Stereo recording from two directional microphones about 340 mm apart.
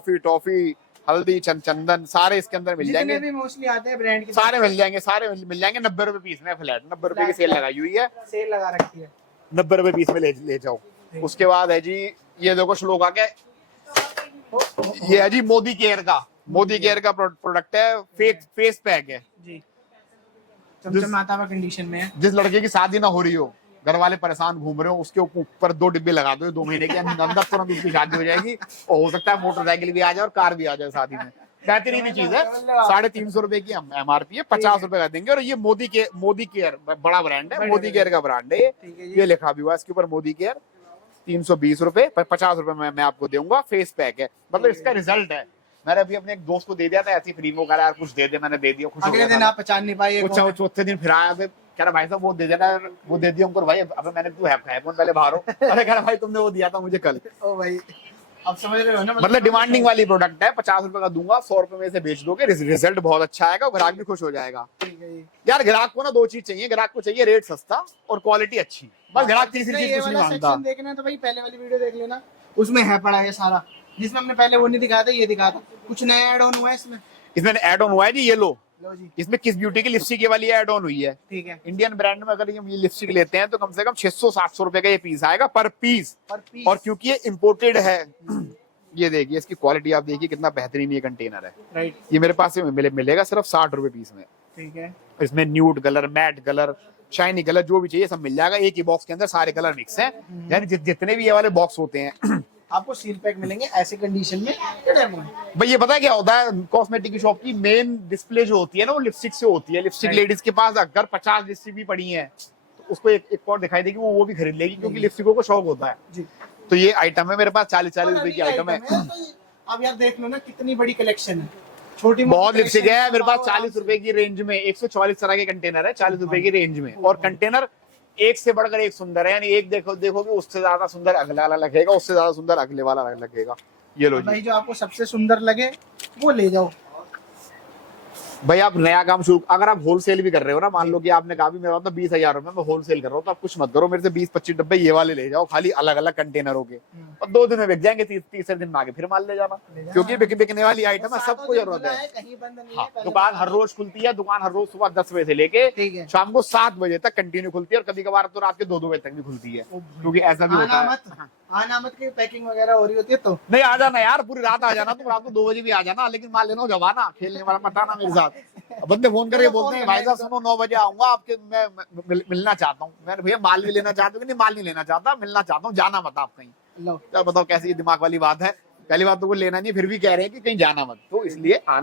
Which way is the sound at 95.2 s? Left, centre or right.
Centre.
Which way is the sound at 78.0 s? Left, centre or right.
Centre.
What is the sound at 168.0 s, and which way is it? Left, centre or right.
A man's voice, left.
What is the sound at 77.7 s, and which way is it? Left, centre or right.
Speech, left.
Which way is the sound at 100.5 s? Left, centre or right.
Centre.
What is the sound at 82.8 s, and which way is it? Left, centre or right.
Speech, centre.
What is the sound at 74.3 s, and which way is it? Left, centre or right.
Speech, right.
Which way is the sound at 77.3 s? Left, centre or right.
Centre.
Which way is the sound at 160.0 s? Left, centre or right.
Left.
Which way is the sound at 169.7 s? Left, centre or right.
Left.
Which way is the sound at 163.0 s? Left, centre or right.
Right.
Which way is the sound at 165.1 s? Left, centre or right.
Left.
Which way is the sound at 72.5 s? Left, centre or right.
Right.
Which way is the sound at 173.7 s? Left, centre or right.
Left.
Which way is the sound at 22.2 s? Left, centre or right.
Left.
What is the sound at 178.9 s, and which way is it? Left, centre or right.
A man's voice, left.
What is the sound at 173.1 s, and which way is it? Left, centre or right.
Speech, left.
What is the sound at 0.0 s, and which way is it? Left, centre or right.
A man's voice, centre.